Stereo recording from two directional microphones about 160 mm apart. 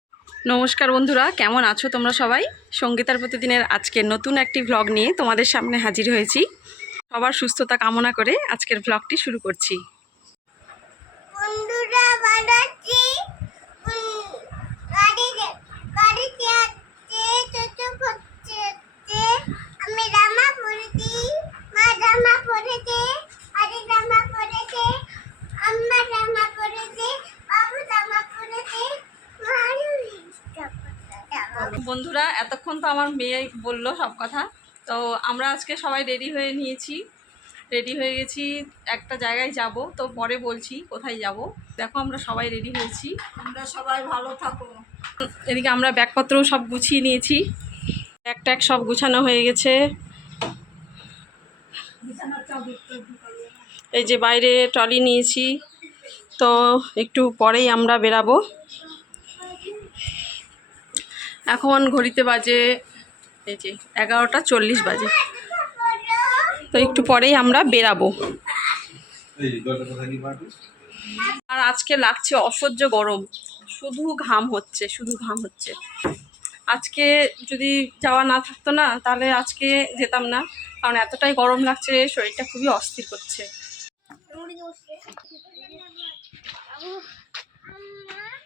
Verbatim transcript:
নমস্কার বন্ধুরা, কেমন আছো তোমরা সবাই? সঙ্গীতার প্রতিদিনের আজকের নতুন একটি ভ্লগ নিয়ে তোমাদের সামনে হাজির হয়েছি। সবার সুস্থতা কামনা করে আজকের ভ্লগটি শুরু করছি। বন্ধুরা বানাচ্ছি গাড়ি গাড়ি যাচ্ছে ছোট হচ্ছে আমি জামা পরেছি, মা জামা পরেছে, আরে জামা পরেছে, আম্মা জামা পরেছে, বাবু জামা পরেছে। বন্ধুরা এতক্ষণ তো আমার মেয়ে বললো সব কথা, তো আমরা আজকে সবাই রেডি হয়ে নিয়েছি, রেডি হয়ে গেছি, একটা জায়গায় যাব, তো পরে বলছি কোথায় যাব। দেখো আমরা সবাই রেডি হয়েছি, আমরা সবাই ভালো থাকো। এদিকে আমরা ব্যাগপত্রও সব গুছিয়ে নিয়েছি, ব্যাগ ট্যাগ সব গুছানো হয়ে গেছে। এই যে বাইরে ট্রলি নিয়েছি, তো একটু পরেই আমরা বেরাবো। এখন ঘড়িতে বাজে এই যে এগারোটা চল্লিশ বাজে, তো একটু পরেই আমরা বেরাবো। আর আজকে লাগছে অসহ্য গরম, শুধু ঘাম হচ্ছে, শুধু ঘাম হচ্ছে। আজকে যদি যাওয়া না থাকতো না তাহলে আজকে যেতাম না, কারণ এতটাই গরম লাগছে, শরীরটা খুবই অস্থির করছে।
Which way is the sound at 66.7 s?
25° right (ahead or behind).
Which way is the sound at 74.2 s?
10° right (ahead or behind).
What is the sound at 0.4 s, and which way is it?
Speech, 5° left (ahead or behind).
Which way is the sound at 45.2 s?
Centre (ahead or behind).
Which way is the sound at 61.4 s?
Centre (ahead or behind).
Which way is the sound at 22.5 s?
5° right (ahead or behind).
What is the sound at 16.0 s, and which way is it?
Child singing, 10° right (ahead or behind).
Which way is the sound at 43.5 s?
25° right (ahead or behind).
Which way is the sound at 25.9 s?
Centre (ahead or behind).